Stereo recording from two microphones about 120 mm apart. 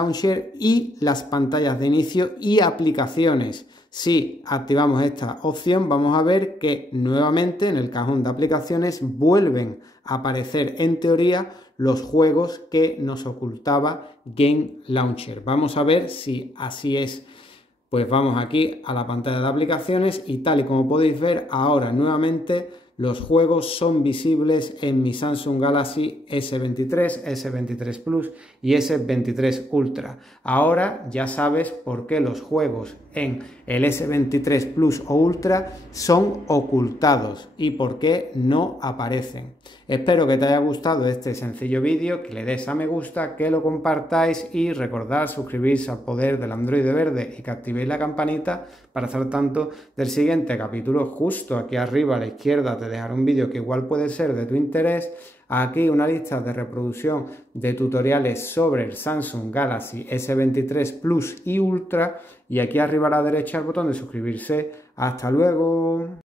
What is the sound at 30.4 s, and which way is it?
Speech, 15° left (ahead or behind).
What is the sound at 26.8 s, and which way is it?
Speech, 15° left (ahead or behind).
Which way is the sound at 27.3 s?
Centre (ahead or behind).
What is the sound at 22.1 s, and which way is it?
Speech, 45° left (ahead or behind).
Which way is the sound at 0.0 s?
35° left (ahead or behind).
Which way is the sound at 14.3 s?
55° left (ahead or behind).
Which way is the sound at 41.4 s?
10° left (ahead or behind).